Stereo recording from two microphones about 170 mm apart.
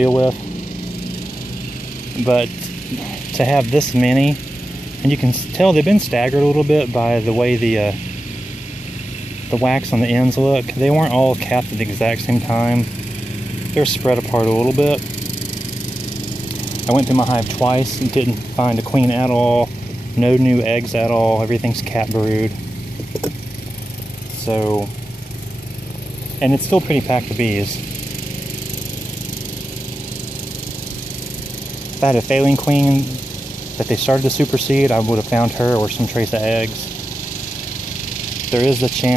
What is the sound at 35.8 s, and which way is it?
Speech, 5° right (ahead or behind).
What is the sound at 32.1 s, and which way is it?
Speech, 5° right (ahead or behind).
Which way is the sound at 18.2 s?
40° left (ahead or behind).